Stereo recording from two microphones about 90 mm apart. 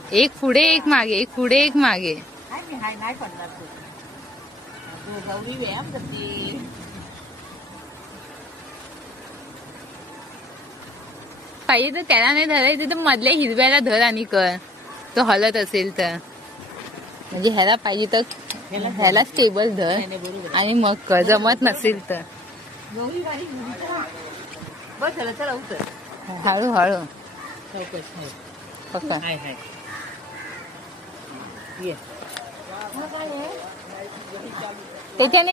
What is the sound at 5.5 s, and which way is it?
Speech, 50° right (ahead or behind).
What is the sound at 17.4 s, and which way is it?
Speech, 50° right (ahead or behind).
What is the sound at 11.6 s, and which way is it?
A woman's voice, 15° right (ahead or behind).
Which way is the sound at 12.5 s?
20° right (ahead or behind).